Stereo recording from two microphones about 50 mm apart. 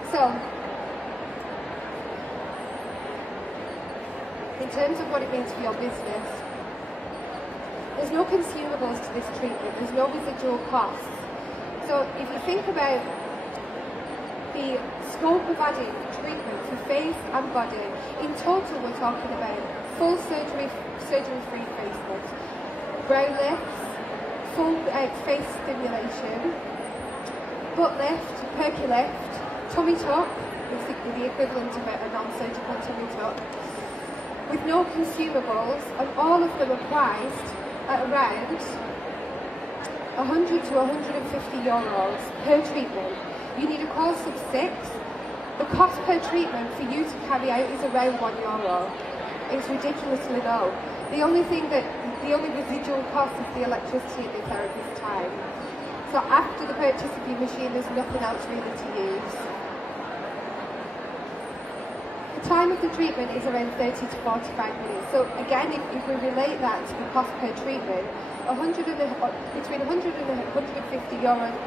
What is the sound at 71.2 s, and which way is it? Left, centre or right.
A woman's voice, centre.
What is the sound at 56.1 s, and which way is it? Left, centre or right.
A woman's voice, centre.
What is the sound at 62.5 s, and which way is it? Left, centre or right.
A woman's voice, left.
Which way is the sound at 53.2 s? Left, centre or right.
Centre.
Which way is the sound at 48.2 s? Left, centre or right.
Centre.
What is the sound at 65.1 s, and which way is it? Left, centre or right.
A woman's voice, left.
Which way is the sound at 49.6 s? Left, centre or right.
Centre.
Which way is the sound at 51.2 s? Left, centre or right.
Centre.